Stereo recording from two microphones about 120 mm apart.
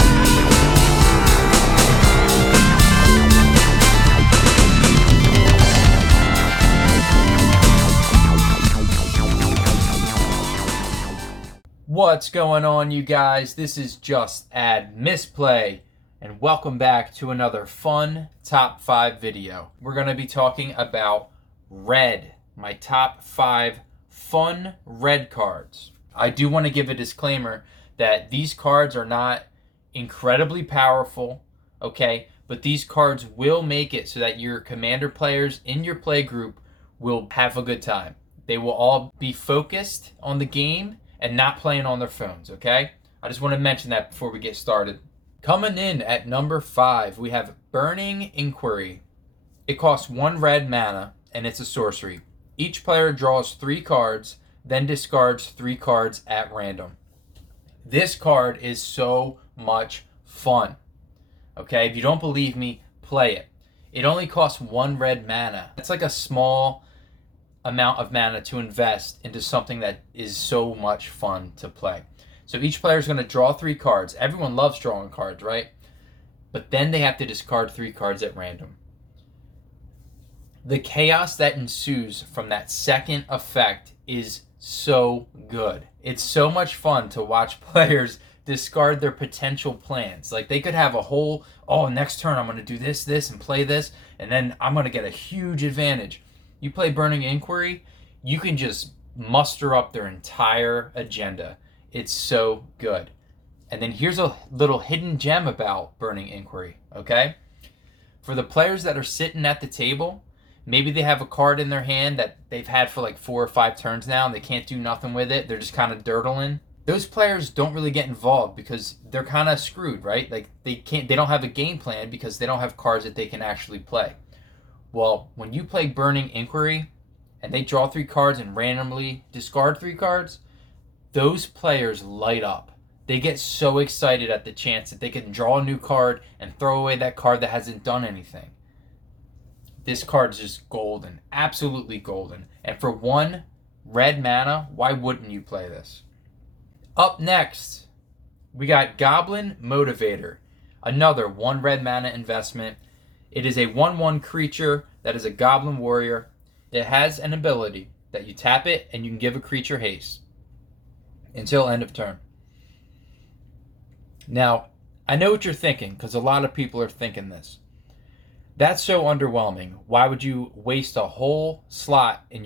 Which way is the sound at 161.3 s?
45° right (ahead or behind).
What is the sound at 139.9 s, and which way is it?
Speech, 40° right (ahead or behind).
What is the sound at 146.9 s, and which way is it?
Speech, 45° right (ahead or behind).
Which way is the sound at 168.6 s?
55° right (ahead or behind).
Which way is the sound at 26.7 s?
35° right (ahead or behind).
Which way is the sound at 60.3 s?
40° right (ahead or behind).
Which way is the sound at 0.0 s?
Centre (ahead or behind).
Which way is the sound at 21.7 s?
55° right (ahead or behind).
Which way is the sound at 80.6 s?
45° right (ahead or behind).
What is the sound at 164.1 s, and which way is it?
Speech, 55° right (ahead or behind).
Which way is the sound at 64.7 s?
40° right (ahead or behind).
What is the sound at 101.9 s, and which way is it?
Speech, 35° right (ahead or behind).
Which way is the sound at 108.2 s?
40° right (ahead or behind).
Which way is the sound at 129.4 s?
45° right (ahead or behind).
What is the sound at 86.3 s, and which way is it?
Speech, 35° right (ahead or behind).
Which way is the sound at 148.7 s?
40° right (ahead or behind).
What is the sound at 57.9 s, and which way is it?
Speech, 45° right (ahead or behind).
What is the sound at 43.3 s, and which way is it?
Speech, 45° right (ahead or behind).